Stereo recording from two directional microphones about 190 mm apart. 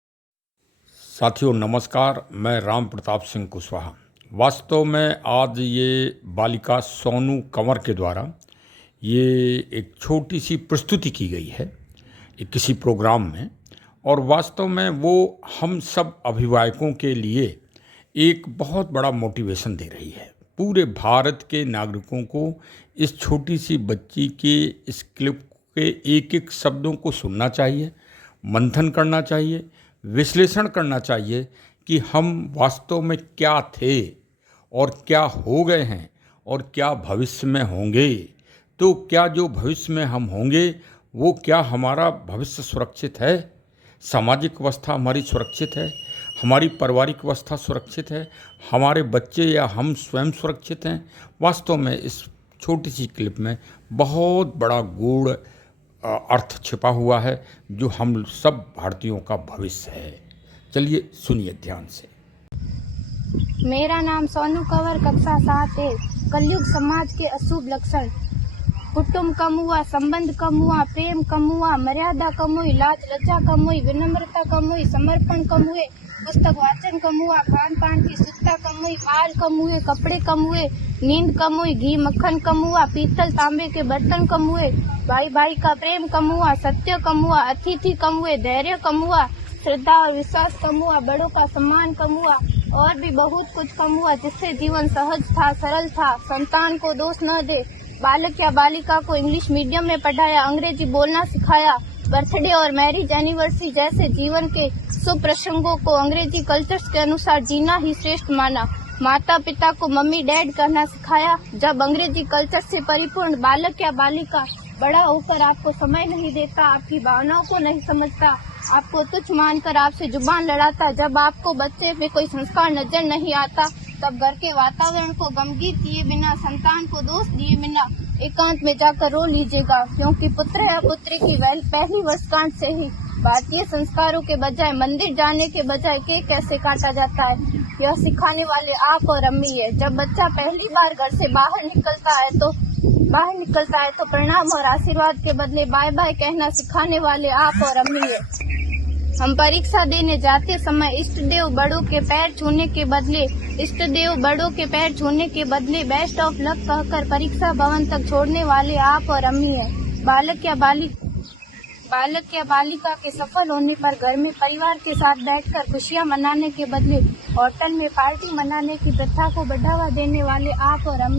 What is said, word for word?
साथियों नमस्कार, मैं राम प्रताप सिंह कुशवाहा। वास्तव में आज ये बालिका सोनू कंवर के द्वारा ये एक छोटी सी प्रस्तुति की गई है किसी प्रोग्राम में, और वास्तव में वो हम सब अभिभावकों के लिए एक बहुत बड़ा मोटिवेशन दे रही है। पूरे भारत के नागरिकों को इस छोटी सी बच्ची के इस क्लिप के एक एक शब्दों को सुनना चाहिए, मंथन करना चाहिए, विश्लेषण करना चाहिए कि हम वास्तव में क्या थे और क्या हो गए हैं और क्या भविष्य में होंगे। तो क्या जो भविष्य में हम होंगे वो क्या हमारा भविष्य सुरक्षित है, सामाजिक अवस्था हमारी सुरक्षित है, हमारी पारिवारिक अवस्था सुरक्षित है, हमारे बच्चे या हम स्वयं सुरक्षित हैं। वास्तव में इस छोटी सी क्लिप में बहुत बड़ा गूढ़ अर्थ छिपा हुआ है जो हम सब भारतीयों का भविष्य है। चलिए सुनिए ध्यान से। मेरा नाम सोनू कंवर, कक्षा सात है। कलयुग समाज के अशुभ लक्षण: कुटुंब कम हुआ, संबंध कम हुआ, प्रेम कम हुआ, मर्यादा कम हुई, लाज लज्जा कम हुई, विनम्रता कम हुई, समर्पण कम हुए, पुस्तक वाचन कम हुआ, खान पान की शुद्धता कम हुई, बाल कम हुए, कपड़े कम हुए, नींद कम हुई, घी मक्खन कम हुआ, पीतल तांबे के बर्तन कम हुए, भाई भाई का प्रेम कम हुआ, सत्य कम हुआ, अतिथि कम हुए, धैर्य कम हुआ, श्रद्धा और विश्वास कम हुआ, बड़ों का सम्मान कम हुआ, और भी बहुत कुछ कम हुआ जिससे जीवन सहज था, सरल था। संतान को दोष न दे। बालक या बालिका को इंग्लिश मीडियम में पढ़ाया, अंग्रेजी बोलना सिखाया, बर्थडे और मैरिज एनिवर्सरी जैसे जीवन के शुभ प्रसंगों को अंग्रेजी कल्चर्स के अनुसार जीना ही श्रेष्ठ माना। माता पिता को मम्मी डैड कहना सिखाया। जब अंग्रेजी कल्चर से परिपूर्ण बालक या बालिका बड़ा होकर आपको समय नहीं देता, आपकी भावनाओं को नहीं समझता, आपको तुच्छ मानकर आपसे जुबान लड़ाता, जब आपको बच्चे में कोई संस्कार नजर नहीं आता, तब घर के वातावरण को गमगीन किए बिना, संतान को दोष दिए बिना एकांत में जाकर रो लीजिएगा, क्योंकि पुत्र या पुत्री की पहली वर्षगांठ से ही भारतीय संस्कारों के बजाय, मंदिर जाने के बजाय केक कैसे काटा जाता है, यह सिखाने वाले आप और अम्मी है। जब बच्चा पहली बार घर से बाहर निकलता है तो बाहर निकलता है तो प्रणाम और आशीर्वाद के बदले बाय बाय कहना सिखाने वाले आप और अम्मी है। हम परीक्षा देने जाते समय इष्ट देव बड़ों के पैर छूने के बदले इष्ट देव बड़ों के पैर छूने के बदले बेस्ट ऑफ लक कहकर परीक्षा भवन तक छोड़ने वाले आप और अम्मी है। बालक या बालिका बालक या बालिका के सफल होने पर घर में परिवार के साथ बैठकर खुशियां मनाने के बदले होटल में पार्टी मनाने की प्रथा को बढ़ावा देने वाले आप और अम्मी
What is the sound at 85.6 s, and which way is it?
A woman's voice, 10° right (ahead or behind).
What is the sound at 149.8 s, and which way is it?
A woman's voice, 10° right (ahead or behind).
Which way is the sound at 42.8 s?
10° left (ahead or behind).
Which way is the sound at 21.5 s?
10° left (ahead or behind).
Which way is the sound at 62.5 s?
Centre (ahead or behind).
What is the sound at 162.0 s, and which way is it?
A woman's voice, 5° right (ahead or behind).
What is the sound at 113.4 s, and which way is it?
A woman's voice, centre (ahead or behind).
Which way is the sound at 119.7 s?
Centre (ahead or behind).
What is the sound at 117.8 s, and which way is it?
Speech, 55° left (ahead or behind).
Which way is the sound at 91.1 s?
40° left (ahead or behind).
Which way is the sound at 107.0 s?
5° right (ahead or behind).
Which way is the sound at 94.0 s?
35° left (ahead or behind).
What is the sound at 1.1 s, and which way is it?
Speech, 10° left (ahead or behind).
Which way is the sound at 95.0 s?
5° right (ahead or behind).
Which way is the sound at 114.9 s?
30° left (ahead or behind).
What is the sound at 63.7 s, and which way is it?
Speech, 10° right (ahead or behind).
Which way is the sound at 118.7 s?
35° left (ahead or behind).